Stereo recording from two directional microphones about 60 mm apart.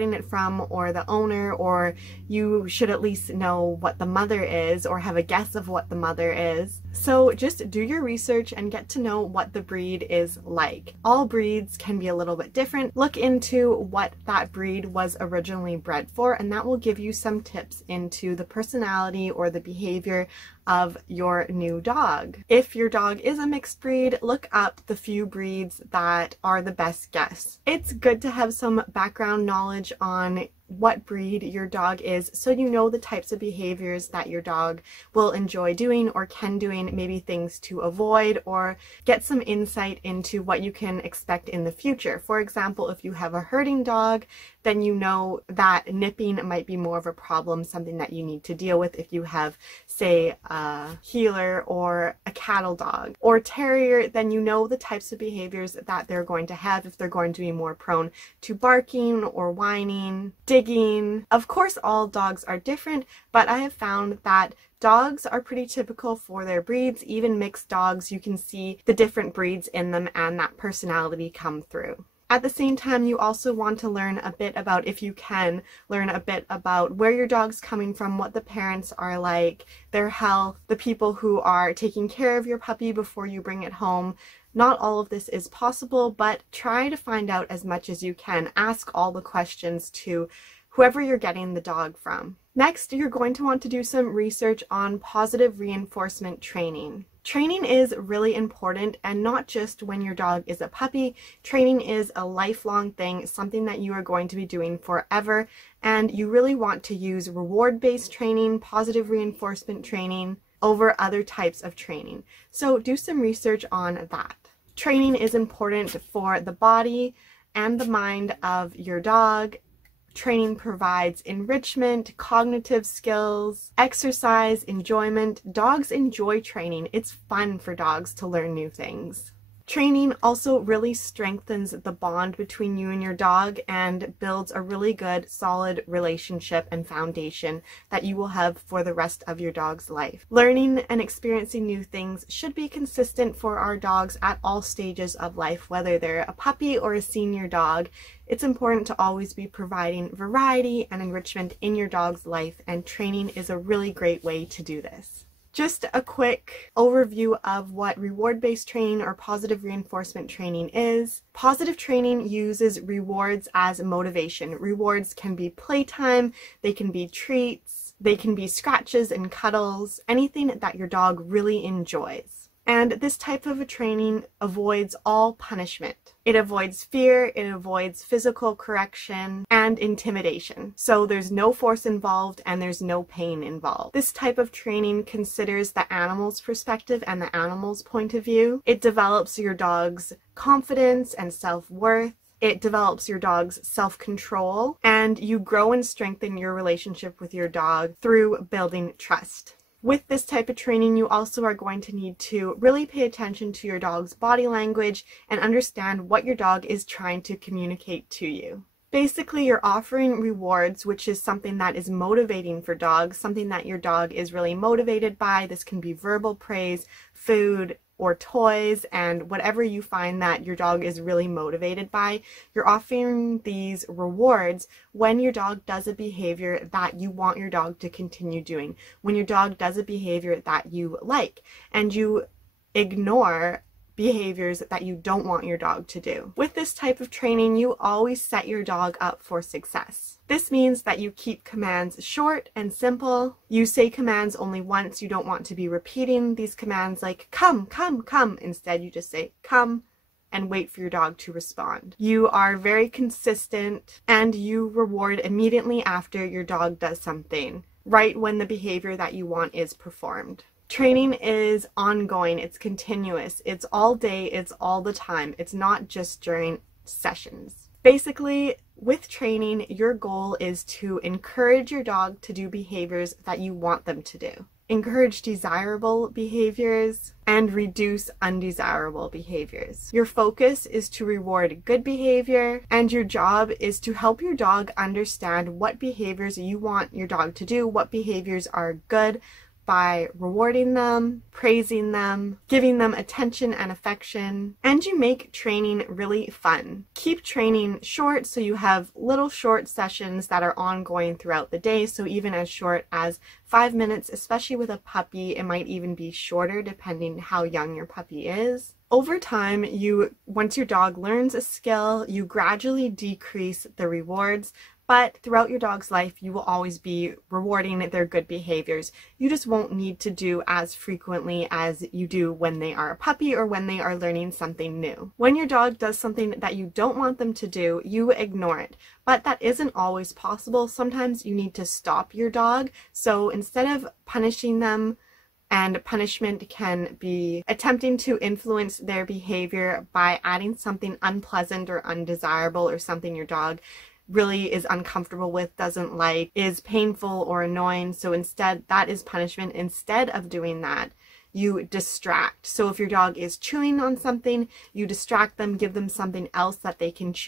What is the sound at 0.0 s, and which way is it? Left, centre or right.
A woman's voice, right.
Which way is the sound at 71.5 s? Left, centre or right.
Centre.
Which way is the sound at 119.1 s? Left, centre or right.
Right.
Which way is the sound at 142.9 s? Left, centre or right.
Right.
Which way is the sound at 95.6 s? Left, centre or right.
Centre.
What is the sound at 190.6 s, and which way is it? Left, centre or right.
A woman's voice, centre.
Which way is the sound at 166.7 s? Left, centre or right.
Centre.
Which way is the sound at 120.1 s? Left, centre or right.
Right.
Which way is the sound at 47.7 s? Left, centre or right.
Right.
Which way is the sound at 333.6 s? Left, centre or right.
Centre.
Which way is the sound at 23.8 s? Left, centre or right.
Right.